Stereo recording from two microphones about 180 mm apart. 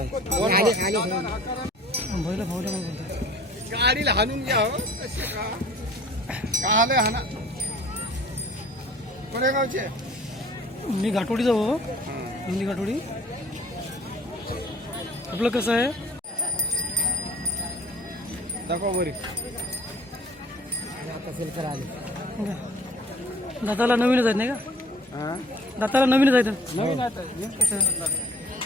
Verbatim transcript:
गाडीला हाणून घ्या हो कसे का काले हाना कोरेगावचे मी घाटोडी जाऊ मी घाटोडी आपलं कसं आहे दाखवा बरी आता सेल करा आले दाताला नवीनच आहेत नाही का दाताला नवीनच आहेत नवीन आता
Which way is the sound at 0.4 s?
55° right (ahead or behind).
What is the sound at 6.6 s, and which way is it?
Speech, 45° right (ahead or behind).